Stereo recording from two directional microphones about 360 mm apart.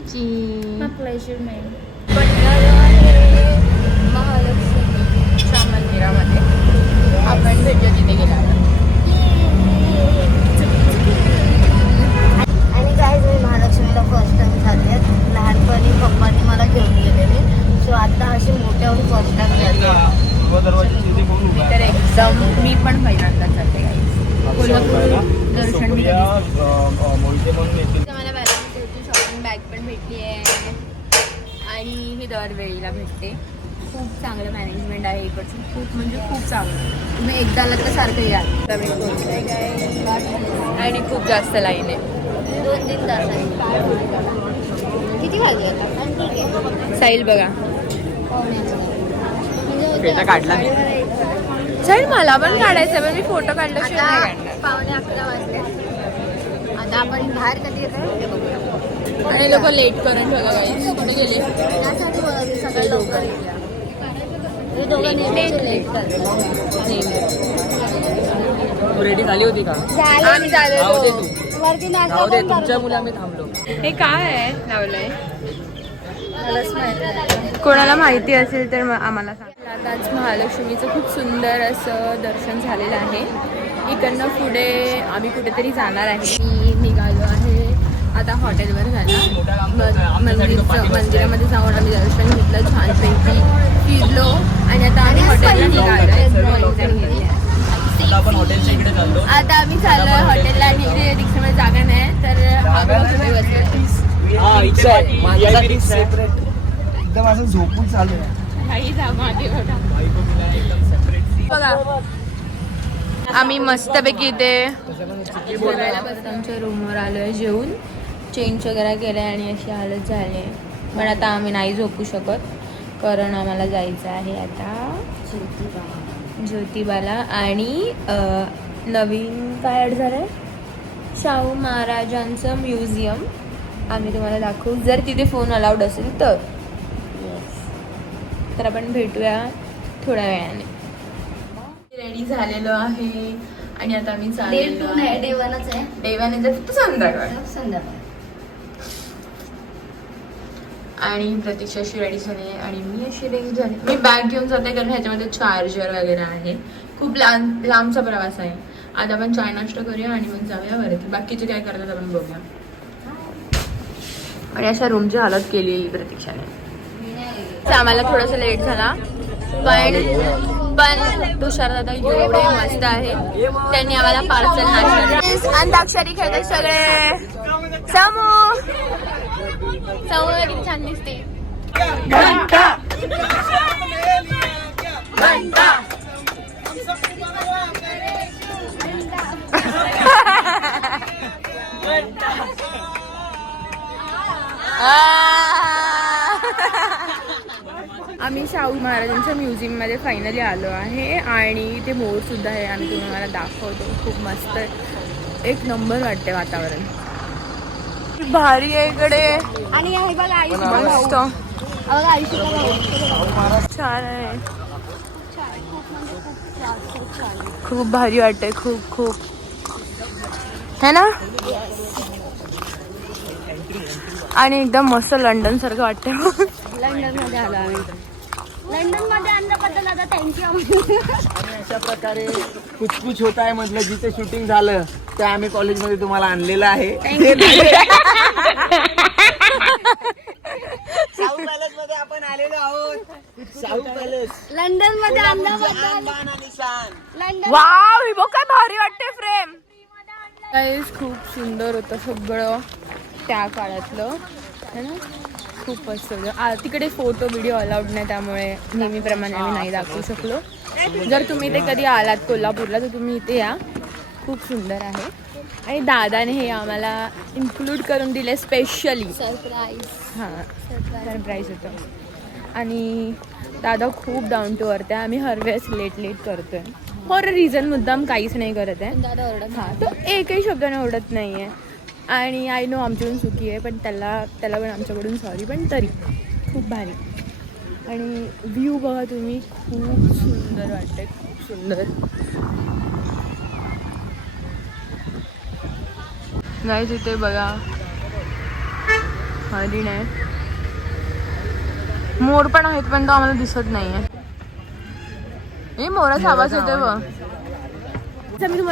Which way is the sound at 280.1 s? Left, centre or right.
Centre.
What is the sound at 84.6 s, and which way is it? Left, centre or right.
Speech, centre.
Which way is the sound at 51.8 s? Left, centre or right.
Centre.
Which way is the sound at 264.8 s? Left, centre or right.
Centre.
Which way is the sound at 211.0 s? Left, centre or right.
Centre.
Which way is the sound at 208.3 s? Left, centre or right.
Centre.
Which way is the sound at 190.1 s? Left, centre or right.
Centre.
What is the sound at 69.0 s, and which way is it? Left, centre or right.
Speech, centre.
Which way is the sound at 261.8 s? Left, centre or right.
Centre.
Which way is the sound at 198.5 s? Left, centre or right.
Centre.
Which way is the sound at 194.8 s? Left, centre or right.
Centre.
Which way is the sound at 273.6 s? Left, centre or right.
Centre.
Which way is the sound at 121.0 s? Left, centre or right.
Centre.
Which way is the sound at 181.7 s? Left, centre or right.
Centre.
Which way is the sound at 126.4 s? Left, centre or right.
Centre.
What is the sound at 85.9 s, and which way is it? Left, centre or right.
Speech, centre.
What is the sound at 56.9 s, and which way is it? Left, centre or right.
Speech, centre.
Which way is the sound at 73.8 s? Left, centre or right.
Centre.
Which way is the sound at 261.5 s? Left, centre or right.
Left.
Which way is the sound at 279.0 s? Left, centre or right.
Centre.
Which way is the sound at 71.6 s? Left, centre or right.
Centre.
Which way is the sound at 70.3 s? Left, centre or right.
Centre.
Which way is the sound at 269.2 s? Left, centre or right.
Centre.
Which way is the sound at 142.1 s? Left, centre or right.
Centre.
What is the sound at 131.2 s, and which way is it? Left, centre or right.
Speech, centre.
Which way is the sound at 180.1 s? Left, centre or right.
Centre.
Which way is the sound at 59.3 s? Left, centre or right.
Centre.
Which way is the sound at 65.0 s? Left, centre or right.
Centre.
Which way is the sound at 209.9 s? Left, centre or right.
Right.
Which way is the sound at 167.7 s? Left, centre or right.
Centre.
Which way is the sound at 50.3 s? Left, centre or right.
Centre.